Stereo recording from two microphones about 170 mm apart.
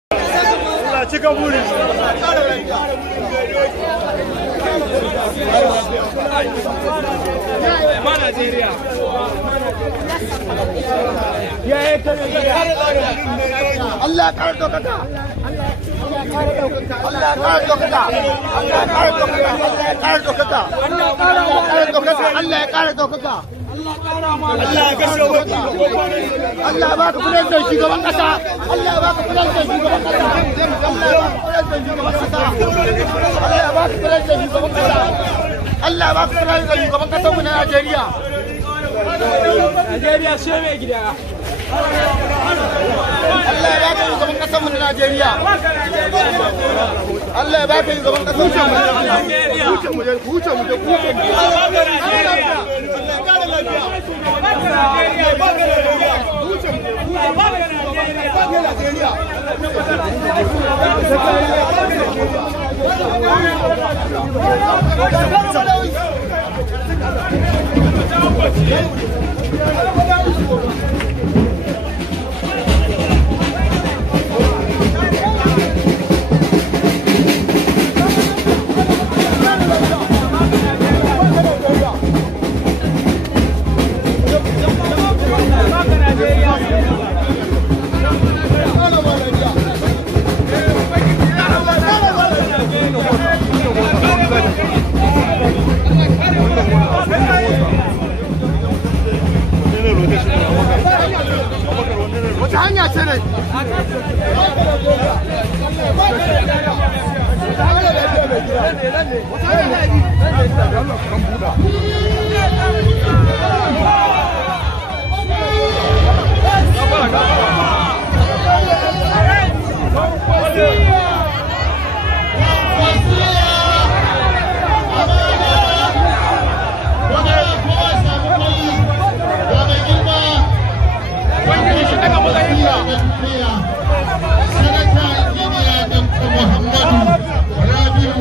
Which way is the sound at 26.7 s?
20° left (ahead or behind).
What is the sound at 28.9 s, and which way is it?
Speech, 25° right (ahead or behind).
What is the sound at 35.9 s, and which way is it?
A man's voice, 10° right (ahead or behind).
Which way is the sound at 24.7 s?
50° right (ahead or behind).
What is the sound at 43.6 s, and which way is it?
A man's voice, 5° left (ahead or behind).